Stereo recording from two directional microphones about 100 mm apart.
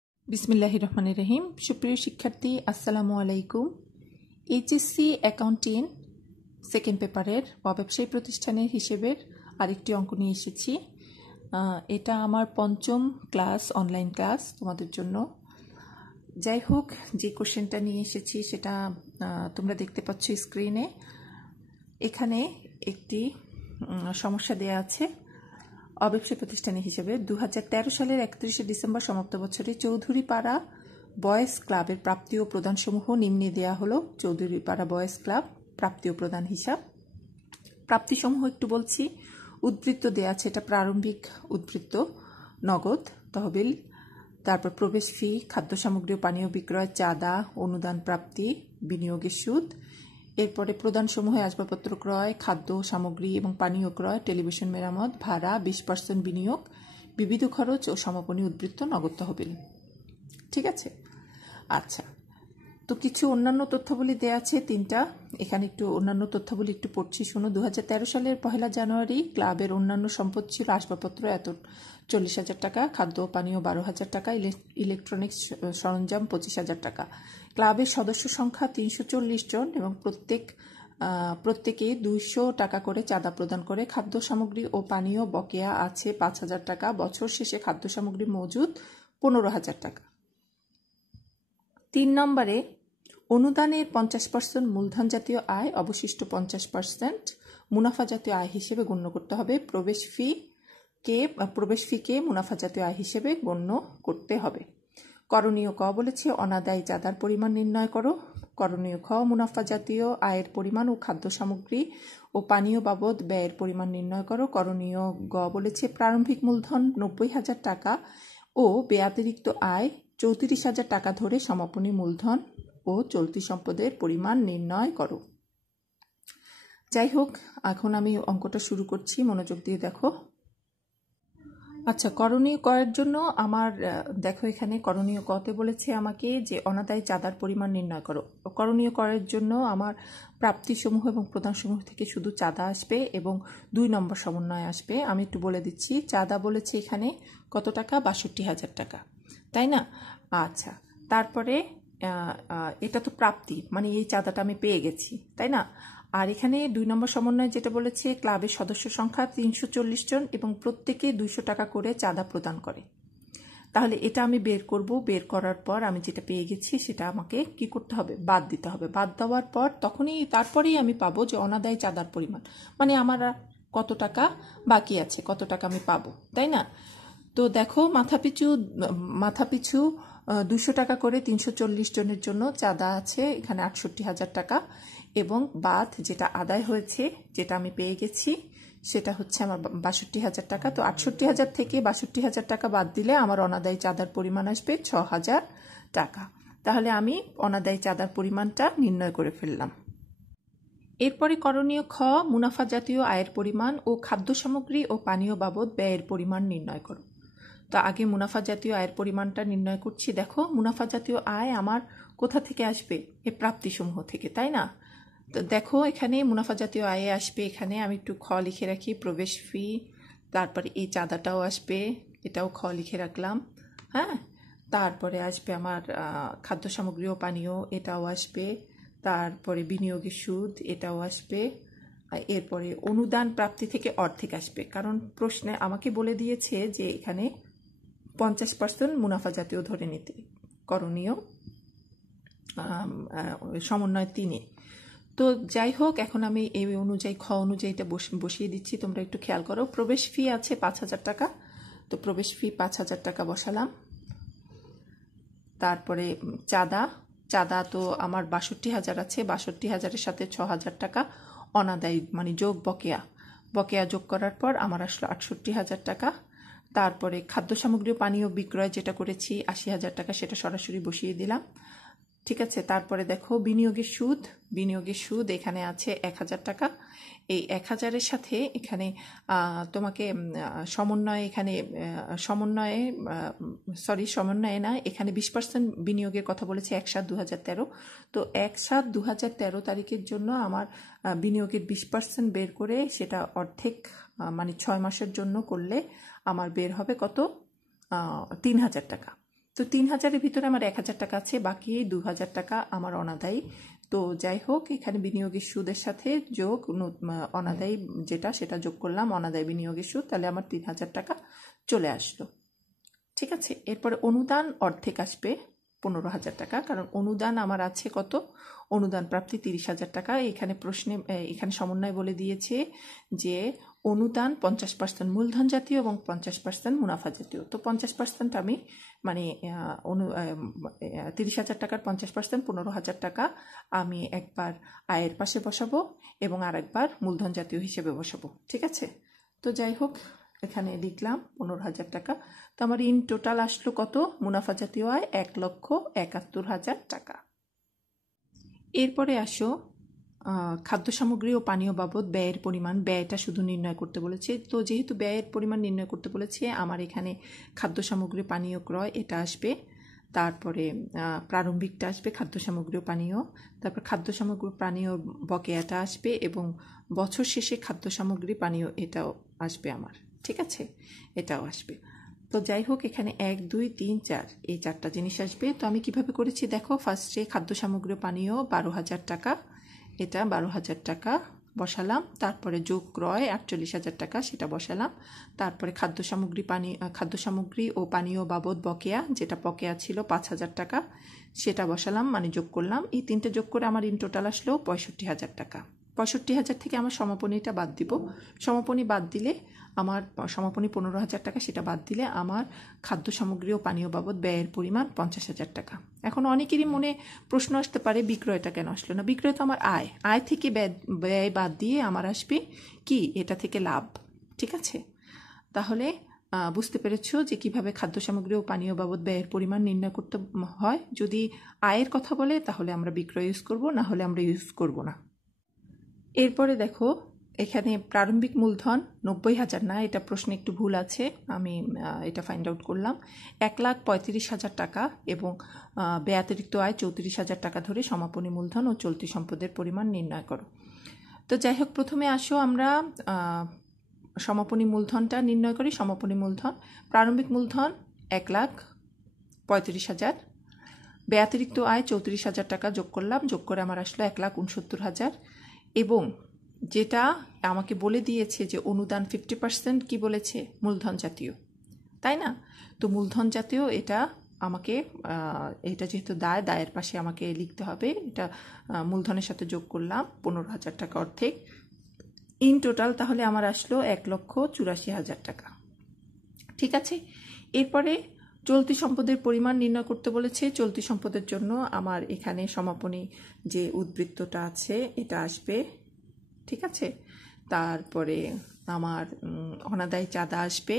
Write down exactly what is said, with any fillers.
বিসমিল্লাহিররহমানিররহিম। সুপ্রিয় শিক্ষার্থী, আসসালামু আলাইকুম। এইচএসসি অ্যাকাউন্টিং সেকেন্ড পেপারের ব্যবসায়ী প্রতিষ্ঠানের হিসেবের আরেকটি অঙ্ক নিয়ে এসেছি। এটা আমার পঞ্চম ক্লাস, অনলাইন ক্লাস তোমাদের জন্য। যাই হোক, যে কোশ্চেনটা নিয়ে এসেছি সেটা তোমরা দেখতে পাচ্ছ স্ক্রিনে। এখানে একটি সমস্যা দেয়া আছে। অব্যবসায়ী প্রতিষ্ঠানের হিসেবে দু হাজার তেরো সালের একত্রিশে ডিসেম্বর সমাপ্ত বছরে চৌধুরীপাড়া বয়েজ ক্লাবের প্রাপ্তি ও প্রদানসমূহ নিম্নে দেয়া হলো। চৌধুরীপাড়া বয়েজ ক্লাব প্রাপ্তি ও প্রদান হিসাব। প্রাপ্তিসমূহ একটু বলছি। উদ্বৃত্ত দেয়া আছে, এটা প্রারম্ভিক উদ্বৃত্ত, নগদ তহবিল, তারপর প্রবেশ ফি, খাদ্য সামগ্রী ও পানীয় বিক্রয়, চাঁদা, অনুদান প্রাপ্তি, বিনিয়োগের সুদ। এরপরে প্রদানসমূহে আসবাবপত্র ক্রয়, খাদ্য সামগ্রী এবং পানীয় ক্রয়, টেলিভিশন মেরামত, ভাড়া, বিশ পার্সেন্ট বিনিয়োগ, বিবিধ খরচ ও সমাপনী উদ্বৃত্ত, নগদ তহবিল। ঠিক আছে, আচ্ছা। তো কিছু অন্যান্য তথ্যাবলী দেওয়া আছে তিনটা। এখানে একটু অন্যান্য তথ্যাবলী একটু পড়ছি, শুনো। দু হাজার তেরো সালের পহেলা জানুয়ারি ক্লাবের অন্যান্য সম্পদ ছিল আসবাবপত্র এত চল্লিশ হাজার টাকা, খাদ্য পানীয় বারো হাজার টাকা, ইলেকট্রনিক্স সরঞ্জাম পঁচিশ হাজার টাকা। ক্লাবের সদস্য সংখ্যা তিনশো চল্লিশ জন এবং প্রত্যেক প্রত্যেকে দুইশো টাকা করে চাঁদা প্রদান করে। খাদ্য সামগ্রী ও পানীয় বকেয়া আছে পাঁচ হাজার টাকা। বছর শেষে খাদ্য সামগ্রী মজুদ পনেরো হাজার টাকা। তিন নম্বরে অনুদানের পঞ্চাশ পার্সেন্ট মূলধন জাতীয় আয়, অবশিষ্ট পঞ্চাশ পার্সেন্ট মুনাফা জাতীয় আয় হিসেবে গণ্য করতে হবে। প্রবেশ ফি কে প্রবেশ ফিকে মুনাফা জাতীয় আয় হিসেবে গণ্য করতে হবে। করণীয় ক বলেছে অনাদায়ী চাঁদার পরিমাণ নির্ণয় করো। করণীয় খ মুনাফা জাতীয় আয়ের পরিমাণ ও খাদ্য সামগ্রী ও পানীয় বাবদ ব্যয়ের পরিমাণ নির্ণয় করো। করণীয় গ বলেছে প্রারম্ভিক মূলধন নব্বই হাজার টাকা ও ব্যতিরিক্ত আয় চৌত্রিশ হাজার টাকা ধরে সমাপনী মূলধন ও চলতি সম্পদের পরিমাণ নির্ণয় করো। যাই হোক, এখন আমি অঙ্কটা শুরু করছি, মনোযোগ দিয়ে দেখো। আচ্ছা, করণীয় কয়ের জন্য আমার দেখো এখানে করণীয় কতে বলেছে আমাকে যে অনাদায়ী চাঁদার পরিমাণ নির্ণয় করো। করণীয় করের জন্য আমার প্রাপ্তিসমূহ এবং প্রদানসমূহ থেকে শুধু চাঁদা আসবে এবং দুই নম্বর সমন্বয় আসবে। আমি একটু বলে দিচ্ছি। চাঁদা বলেছে এখানে কত টাকা, বাষট্টি হাজার টাকা, তাই না? আচ্ছা, তারপরে এটা তো প্রাপ্তি, মানে এই চাঁদাটা আমি পেয়ে গেছি, তাই না? আর এখানে দুই নম্বর সমন্বয় যেটা বলেছে ক্লাবের সদস্য সংখ্যা তিনশো চল্লিশ জন এবং প্রত্যেকে দুইশো টাকা করে চাঁদা প্রদান করে। তাহলে এটা আমি বের করব। বের করার পর আমি যেটা পেয়ে গেছি সেটা আমাকে কি করতে হবে, বাদ দিতে হবে। বাদ দেওয়ার পর তখনই তারপরেই আমি পাবো যে অনাদায়ী চাঁদার পরিমাণ, মানে আমার কত টাকা বাকি আছে, কত টাকা আমি পাবো, তাই না? তো দেখো, মাথাপিছু মাথাপিছু দুশো টাকা করে তিনশো চল্লিশ জনের জন্য চাঁদা আছে এখানে আটষট্টি হাজার টাকা এবং বাদ যেটা আদায় হয়েছে, যেটা আমি পেয়ে গেছি সেটা হচ্ছে আমার বাষট্টি হাজার টাকা। তো আটষট্টি হাজার থেকে বাষট্টি হাজার টাকা বাদ দিলে আমার অনাদায়ী চাঁদার পরিমাণ আসবে ছ হাজার টাকা। তাহলে আমি অনাদায়ী চাঁদার পরিমাণটা নির্ণয় করে ফেললাম। এরপরে করণীয় খ মুনাফা জাতীয় আয়ের পরিমাণ ও খাদ্য সামগ্রী ও পানীয় বাবদ ব্যয়ের পরিমাণ নির্ণয় করো। তো আগে মুনাফা জাতীয় আয়ের পরিমাণটা নির্ণয় করছি। দেখো, মুনাফা জাতীয় আয় আমার কোথা থেকে আসবে, এ প্রাপ্তিসমূহ থেকে, তাই না? তো দেখো এখানে মুনাফা জাতীয় আয়ে আসবে, এখানে আমি একটু খ লিখে রাখি, প্রবেশ ফি, তারপরে এই চাঁদাটাও আসবে, এটাও খ লিখে রাখলাম। হ্যাঁ, তারপরে আসবে আমার খাদ্য সামগ্রী ও পানীয়, এটাও আসবে। তারপরে বিনিয়োগের সুদ, এটাও আসবে। এরপরে অনুদান প্রাপ্তি থেকে অর্ধেক আসবে, কারণ প্রশ্নে আমাকে বলে দিয়েছে যে এখানে পঞ্চাশ পার্সেন্ট মুনাফা জাতীয় ধরে নিতে, করণীয় সমন্বয় তিনে। তো যাই হোক, এখন আমি এই অনুযায়ী খ অনুযায়ী এটা বসিয়ে দিচ্ছি, তোমরা একটু খেয়াল করো। প্রবেশ ফি আছে পাঁচ হাজার টাকা, তো প্রবেশ ফি পাঁচ হাজার টাকা বসালাম। তারপরে চাঁদা চাঁদা তো আমার বাষট্টি হাজার আছে, বাষট্টি হাজারের সাথে ছ হাজার টাকা অনাদায়ী মানে যোগ বকেয়া বকেয়া যোগ করার পর আমার আসলো আটষট্টি হাজার টাকা। তারপরে খাদ্য সামগ্রী পানীয় বিক্রয় যেটা করেছি আশি হাজার টাকা, সেটা সরাসরি বসিয়ে দিলাম, ঠিক আছে। তারপরে দেখো বিনিয়োগের সুদ, বিনিয়োগের সুদ এখানে আছে এক হাজার টাকা। এই এক হাজারের সাথে এখানে তোমাকে সমন্বয় এখানে সমন্বয়ে সরি সমন্বয়ে না এখানে বিশ পার্সেন্ট বিনিয়োগের কথা বলেছে এক সাত দু হাজার তেরো। তো এক সাত দু হাজার তেরো তারিখের জন্য আমার বিনিয়োগের বিশ পার্সেন্ট বের করে সেটা অর্ধেক মানে ছয় মাসের জন্য করলে আমার বের হবে কত, তিন হাজার টাকা। তো তিন হাজারের ভিতরে আমার এক হাজার টাকা আছে, বাকি দু হাজার টাকা আমার অনাদায়ী। তো যাই হোক এখানে বিনিয়োগের সুদের সাথে যোগ অনাদায়ী যেটা সেটা যোগ করলাম, অনাদায়ী বিনিয়োগের সুদ, তাহলে আমার তিন হাজার টাকা চলে আসলো, ঠিক আছে। এরপরে অনুদান অর্ধেক আসবে পনেরো হাজার টাকা, কারণ অনুদান আমার আছে কত, অনুদান প্রাপ্তি তিরিশ হাজার টাকা। এখানে প্রশ্নে এখানে সমন্বয় বলে দিয়েছে যে অনুদান পঞ্চাশ পার্সেন্ট মূলধন জাতীয় এবং পঞ্চাশ পার্সেন্ট মুনাফা জাতীয়। তো পঞ্চাশ পার্সেন্ট আমি মানে অনু তিরিশ হাজার টাকার পঞ্চাশ পার্সেন্ট পনেরো হাজার টাকা আমি একবার আয়ের পাশে বসাবো এবং আর একবার মূলধন জাতীয় হিসেবে বসাবো, ঠিক আছে। তো যাই হোক এখানে লিখলাম পনেরো হাজার টাকা। তো আমার ইন টোটাল আসলো কত, মুনাফা জাতীয় আয় এক লক্ষ একাত্তর হাজার টাকা। এরপরে আসো খাদ্য সামগ্রী ও পানীয় বাবদ ব্যয়ের পরিমাণ, ব্যয়টা শুধু নির্ণয় করতে বলেছে। তো যেহেতু ব্যয়ের পরিমাণ নির্ণয় করতে বলেছে আমার এখানে খাদ্য সামগ্রী পানীয় ক্রয় এটা আসবে, তারপরে প্রারম্ভিকটা আসবে খাদ্য সামগ্রী ও পানীয়, তারপর খাদ্য সামগ্রী পানীয় বকেয়াটা আসবে এবং বছর শেষে খাদ্য সামগ্রী পানীয় এটাও আসবে আমার, ঠিক আছে, এটাও আসবে। তো যাই হোক এখানে এক দুই তিন চার এই চারটা জিনিস আসবে। তো আমি কিভাবে করেছি দেখো, ফার্স্টে খাদ্য সামগ্রী পানীয় বারো হাজার টাকা, এটা বারো হাজার টাকা বসালাম, তারপরে যোগ ক্রয় আটচল্লিশ হাজার টাকা সেটা বসালাম, তারপরে খাদ্য সামগ্রী পানি খাদ্য সামগ্রী ও পানীয় বাবদ বকেয়া যেটা বকেয়া ছিল পাঁচ হাজার টাকা সেটা বসালাম মানে যোগ করলাম। এই তিনটে যোগ করে আমার ইন টোটাল আসলো পঁয়ষট্টি হাজার টাকা। পঁয়ষট্টি হাজার থেকে আমার সমাপনীটা বাদ দিব, সমাপনী বাদ দিলে আমার সমাপনী পনেরো হাজার টাকা, সেটা বাদ দিলে আমার খাদ্য সামগ্রী ও পানীয় বাবদ ব্যয়ের পরিমাণ পঞ্চাশ হাজার টাকা। এখন অনেকেরই মনে প্রশ্ন আসতে পারে বিক্রয়টা কেন আসলো না, বিক্রয় তো আমার আয়, আয় থেকে ব্যয় ব্যয় বাদ দিয়ে আমার আসবে কি, এটা থেকে লাভ, ঠিক আছে। তাহলে বুঝতে পেরেছ যে কিভাবে খাদ্য সামগ্রী ও পানীয় বাবদ ব্যয়ের পরিমাণ নির্ণয় করতে হয়। যদি আয়ের কথা বলে তাহলে আমরা বিক্রয় ইউজ করব, না হলে আমরা ইউজ করব না। এরপরে দেখো এখানে প্রারম্ভিক মূলধন নব্বই হাজার না, এটা প্রশ্নে একটু ভুল আছে, আমি এটা ফাইন্ড আউট করলাম। এক লাখ পঁয়ত্রিশ হাজার টাকা এবং ব্যয়াতিরিক্ত আয় চৌত্রিশ হাজার টাকা ধরে সমাপনী মূলধন ও চলতি সম্পদের পরিমাণ নির্ণয় করো। তো যাই হোক প্রথমে আসো আমরা সমাপনী মূলধনটা নির্ণয় করি। সমাপনী মূলধন প্রারম্ভিক মূলধন এক লাখ পঁয়ত্রিশ হাজার, ব্যয়াতিরিক্ত আয় চৌত্রিশ হাজার টাকা যোগ করলাম, যোগ করে আমার আসলো এক লাখ উনসত্তর হাজার। এবং যেটা আমাকে বলে দিয়েছে যে অনুদান ফিফটি পার্সেন্ট কি বলেছে, মূলধন জাতীয়, তাই না। তো মূলধন জাতীয় এটা আমাকে এটা যেহেতু দায়, দায়ের পাশে আমাকে লিখতে হবে, এটা মূলধনের সাথে যোগ করলাম পনেরো হাজার টাকা অর্ধেক, ইন টোটাল তাহলে আমার আসলো এক লক্ষ চুরাশি হাজার টাকা, ঠিক আছে। এরপরে চলতি সম্পদের পরিমাণ নির্ণয় করতে বলেছে। চলতি সম্পদের জন্য আমার এখানে সমাপনী যে উদ্বৃত্তটা আছে এটা আসবে, ঠিক আছে। তারপরে আমার অনাদায়ী চাঁদা আসবে,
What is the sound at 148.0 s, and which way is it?
A woman's voice, 70° left (ahead or behind).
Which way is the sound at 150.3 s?
35° left (ahead or behind).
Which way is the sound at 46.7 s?
30° left (ahead or behind).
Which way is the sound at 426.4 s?
20° left (ahead or behind).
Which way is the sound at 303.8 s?
25° left (ahead or behind).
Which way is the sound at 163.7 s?
20° left (ahead or behind).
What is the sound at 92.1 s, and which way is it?
A woman's voice, 20° left (ahead or behind).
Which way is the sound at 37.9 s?
20° left (ahead or behind).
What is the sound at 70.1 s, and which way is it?
Speech, 40° left (ahead or behind).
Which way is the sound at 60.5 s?
40° left (ahead or behind).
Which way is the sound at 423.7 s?
20° left (ahead or behind).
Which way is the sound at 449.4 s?
Centre (ahead or behind).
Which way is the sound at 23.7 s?
15° left (ahead or behind).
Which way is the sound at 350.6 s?
5° left (ahead or behind).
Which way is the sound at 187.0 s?
25° left (ahead or behind).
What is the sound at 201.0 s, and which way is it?
Speech, 5° left (ahead or behind).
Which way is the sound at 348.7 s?
5° left (ahead or behind).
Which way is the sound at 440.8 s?
Centre (ahead or behind).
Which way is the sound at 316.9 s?
5° left (ahead or behind).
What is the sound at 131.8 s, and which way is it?
A woman's voice, 40° left (ahead or behind).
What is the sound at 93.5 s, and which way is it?
Speech, 30° left (ahead or behind).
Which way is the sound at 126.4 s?
30° left (ahead or behind).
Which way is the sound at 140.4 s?
30° left (ahead or behind).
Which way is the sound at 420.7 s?
10° left (ahead or behind).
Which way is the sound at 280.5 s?
Centre (ahead or behind).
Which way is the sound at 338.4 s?
25° left (ahead or behind).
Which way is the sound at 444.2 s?
Centre (ahead or behind).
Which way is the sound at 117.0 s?
35° left (ahead or behind).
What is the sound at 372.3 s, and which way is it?
Speech, 20° left (ahead or behind).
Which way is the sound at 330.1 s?
20° left (ahead or behind).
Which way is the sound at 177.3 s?
65° left (ahead or behind).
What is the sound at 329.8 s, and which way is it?
Speech, 5° left (ahead or behind).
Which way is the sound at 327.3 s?
20° left (ahead or behind).